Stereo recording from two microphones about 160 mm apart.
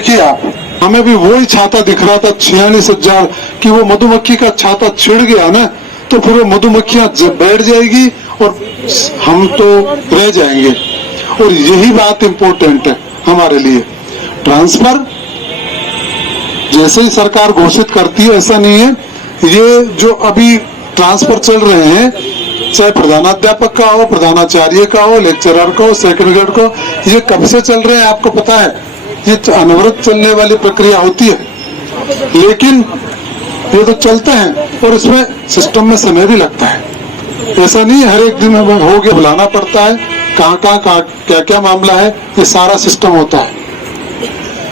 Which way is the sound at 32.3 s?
50° left (ahead or behind).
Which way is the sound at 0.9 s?
50° left (ahead or behind).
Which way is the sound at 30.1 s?
50° left (ahead or behind).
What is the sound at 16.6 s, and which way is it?
Speech, 40° left (ahead or behind).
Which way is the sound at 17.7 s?
55° left (ahead or behind).